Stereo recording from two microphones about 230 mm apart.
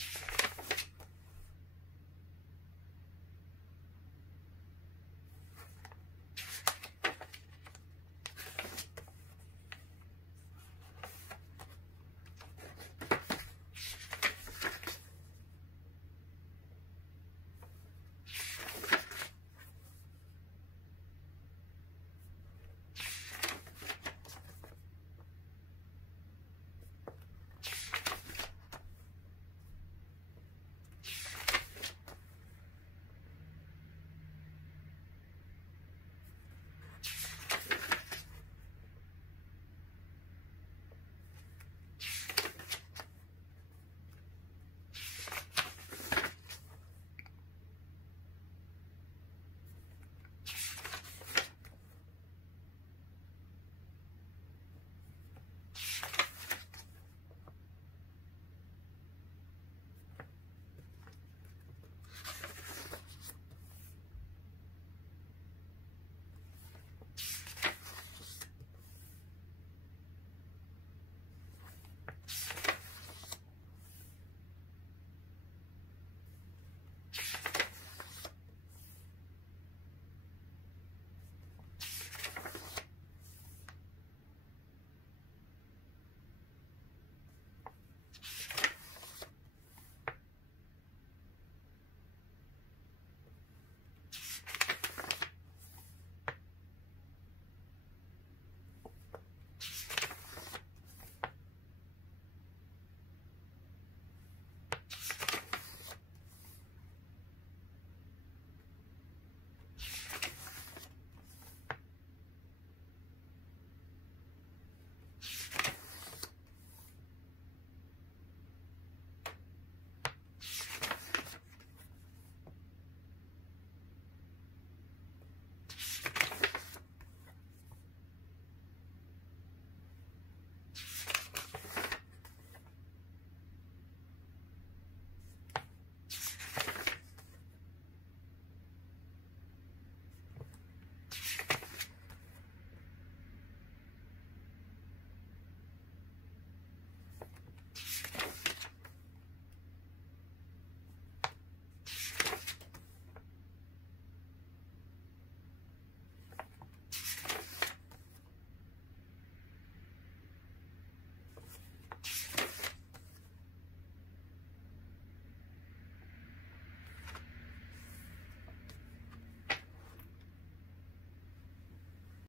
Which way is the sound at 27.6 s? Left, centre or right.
Centre.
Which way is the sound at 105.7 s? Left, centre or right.
Centre.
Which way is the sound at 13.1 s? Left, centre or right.
Centre.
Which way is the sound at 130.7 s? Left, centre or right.
Centre.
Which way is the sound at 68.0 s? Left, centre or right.
Centre.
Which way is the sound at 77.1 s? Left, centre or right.
Centre.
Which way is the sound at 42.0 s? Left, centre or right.
Centre.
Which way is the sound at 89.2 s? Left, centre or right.
Centre.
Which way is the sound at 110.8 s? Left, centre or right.
Centre.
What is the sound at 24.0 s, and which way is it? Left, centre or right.
Shuffling cards, centre.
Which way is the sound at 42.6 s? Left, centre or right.
Centre.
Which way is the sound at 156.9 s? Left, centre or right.
Centre.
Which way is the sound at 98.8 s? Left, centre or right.
Centre.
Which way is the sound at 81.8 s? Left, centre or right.
Centre.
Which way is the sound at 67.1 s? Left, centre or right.
Centre.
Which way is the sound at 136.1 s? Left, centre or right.
Centre.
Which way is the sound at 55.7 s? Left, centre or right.
Centre.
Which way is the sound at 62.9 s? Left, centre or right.
Centre.